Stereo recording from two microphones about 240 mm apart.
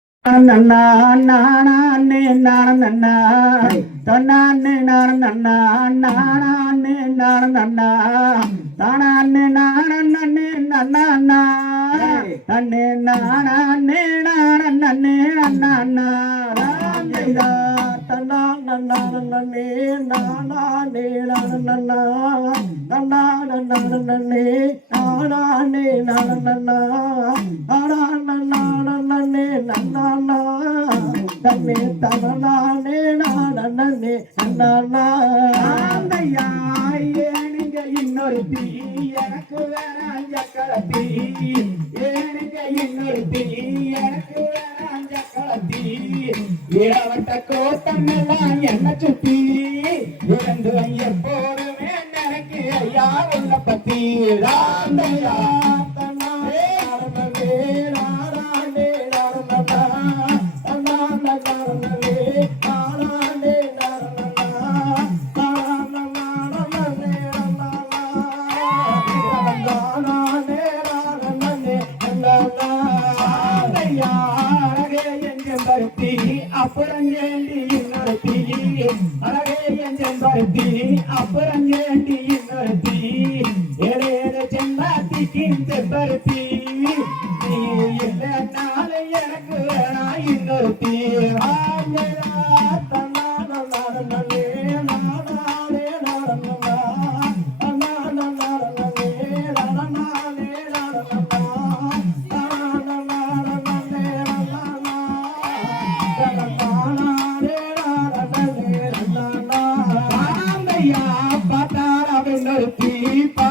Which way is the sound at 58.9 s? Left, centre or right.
Right.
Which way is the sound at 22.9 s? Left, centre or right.
Right.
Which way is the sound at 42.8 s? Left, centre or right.
Right.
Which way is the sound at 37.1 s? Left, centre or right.
Centre.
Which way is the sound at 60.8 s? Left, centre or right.
Right.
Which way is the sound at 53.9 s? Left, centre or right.
Right.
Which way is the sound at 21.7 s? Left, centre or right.
Right.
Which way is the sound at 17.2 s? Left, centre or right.
Right.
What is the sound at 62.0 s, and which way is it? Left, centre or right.
Hands, right.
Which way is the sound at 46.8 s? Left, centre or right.
Right.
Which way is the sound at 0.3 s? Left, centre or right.
Right.